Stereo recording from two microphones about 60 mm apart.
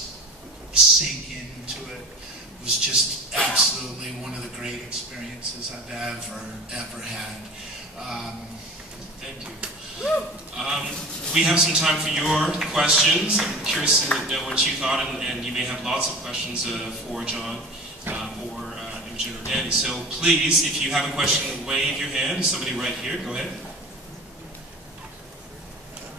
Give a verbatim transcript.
sink into it was just absolutely one of the great experiences I've ever, ever had. Um, Thank you. Um, we have some time for your questions. I'm curious to know what you thought, and, and you may have lots of questions uh, for John uh, or uh, Imogen or Danny. So please, if you have a question, wave your hand. Somebody right here, go ahead.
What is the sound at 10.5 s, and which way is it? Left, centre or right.
A man's voice, centre.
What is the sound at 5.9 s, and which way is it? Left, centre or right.
A man's voice, centre.